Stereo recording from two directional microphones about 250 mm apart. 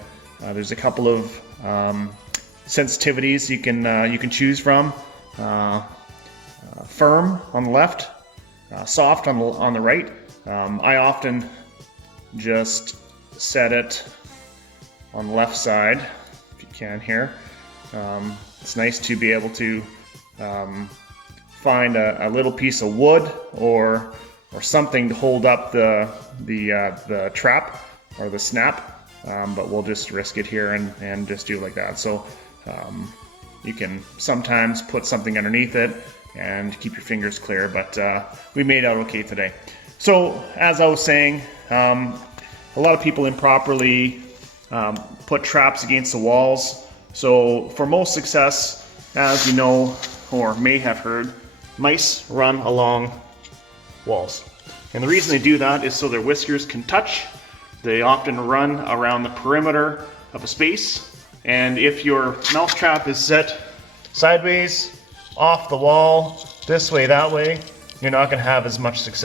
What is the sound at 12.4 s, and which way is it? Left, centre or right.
Speech, right.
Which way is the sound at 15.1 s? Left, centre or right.
Right.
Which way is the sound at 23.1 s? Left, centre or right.
Right.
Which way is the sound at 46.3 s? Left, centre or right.
Right.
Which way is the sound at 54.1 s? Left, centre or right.
Centre.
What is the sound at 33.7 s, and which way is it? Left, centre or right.
Speech, right.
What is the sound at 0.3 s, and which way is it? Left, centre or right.
Speech, right.